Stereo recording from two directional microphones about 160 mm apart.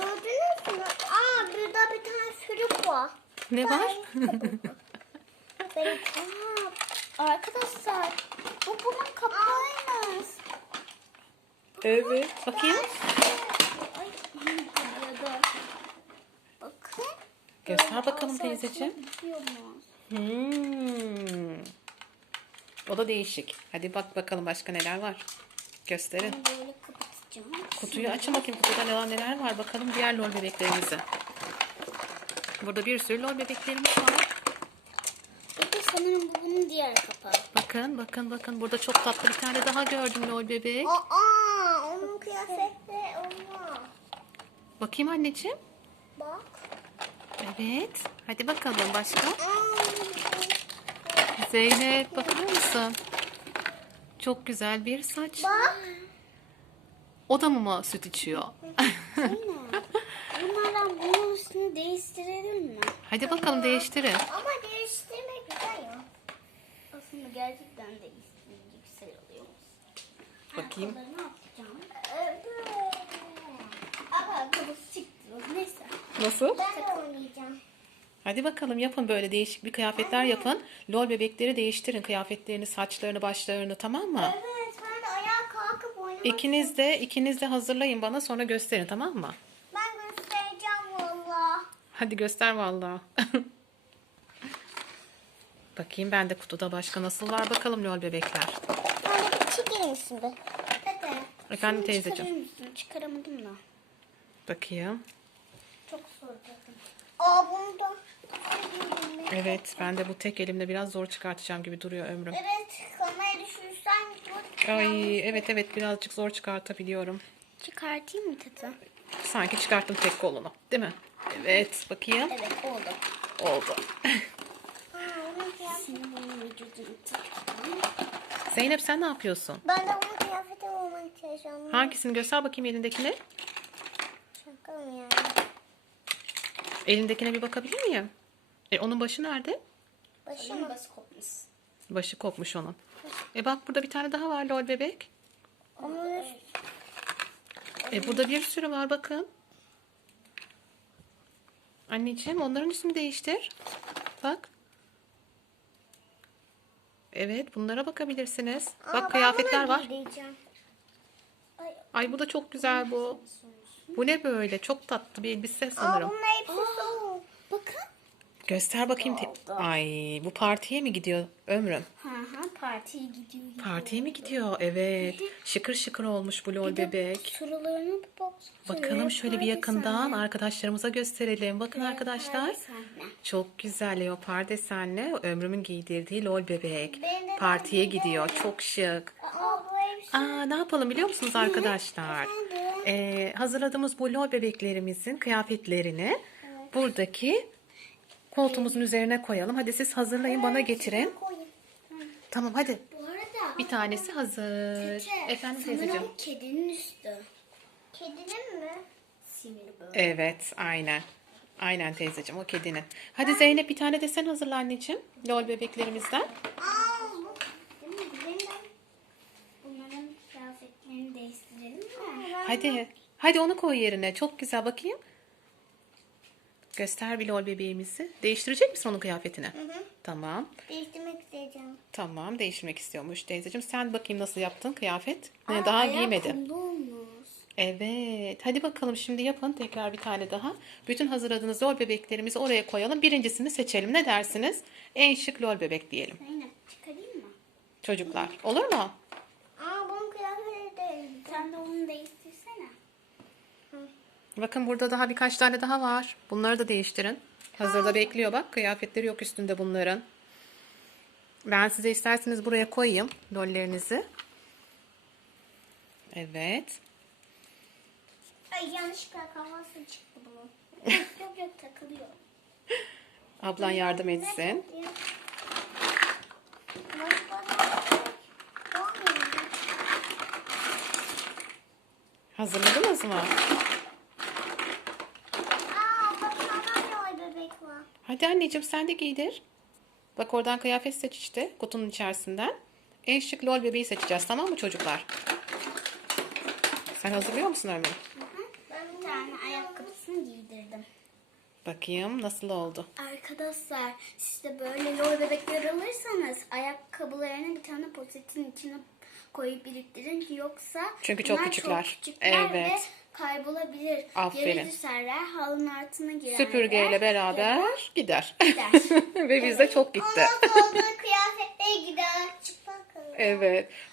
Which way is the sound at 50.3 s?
10° left (ahead or behind).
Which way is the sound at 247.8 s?
5° right (ahead or behind).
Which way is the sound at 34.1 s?
30° left (ahead or behind).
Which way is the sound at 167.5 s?
25° right (ahead or behind).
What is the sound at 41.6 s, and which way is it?
Babbling, 25° left (ahead or behind).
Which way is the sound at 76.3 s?
Centre (ahead or behind).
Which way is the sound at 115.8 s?
5° left (ahead or behind).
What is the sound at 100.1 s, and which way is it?
A child's voice, 25° right (ahead or behind).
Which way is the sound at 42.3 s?
20° left (ahead or behind).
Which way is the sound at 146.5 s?
10° left (ahead or behind).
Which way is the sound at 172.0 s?
10° right (ahead or behind).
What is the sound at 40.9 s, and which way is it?
Baby laughter, 25° left (ahead or behind).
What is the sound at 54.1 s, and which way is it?
Speech, 5° left (ahead or behind).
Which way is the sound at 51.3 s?
10° left (ahead or behind).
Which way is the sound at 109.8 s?
Centre (ahead or behind).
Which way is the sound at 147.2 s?
10° left (ahead or behind).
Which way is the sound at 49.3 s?
40° left (ahead or behind).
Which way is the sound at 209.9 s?
5° left (ahead or behind).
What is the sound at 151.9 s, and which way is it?
Speech, 10° right (ahead or behind).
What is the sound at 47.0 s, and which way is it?
Speech, 10° left (ahead or behind).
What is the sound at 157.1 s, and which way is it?
Speech, centre (ahead or behind).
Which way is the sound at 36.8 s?
90° left.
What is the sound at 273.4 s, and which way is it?
Speech, 5° right (ahead or behind).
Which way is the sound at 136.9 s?
Centre (ahead or behind).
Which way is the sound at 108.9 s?
50° left (ahead or behind).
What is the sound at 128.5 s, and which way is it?
Speech, 5° right (ahead or behind).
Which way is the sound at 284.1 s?
10° left (ahead or behind).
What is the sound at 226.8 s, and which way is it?
A woman's voice, centre (ahead or behind).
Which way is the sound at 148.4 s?
Centre (ahead or behind).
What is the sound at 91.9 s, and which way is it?
Speech, 5° right (ahead or behind).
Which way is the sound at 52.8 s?
5° left (ahead or behind).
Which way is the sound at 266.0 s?
Centre (ahead or behind).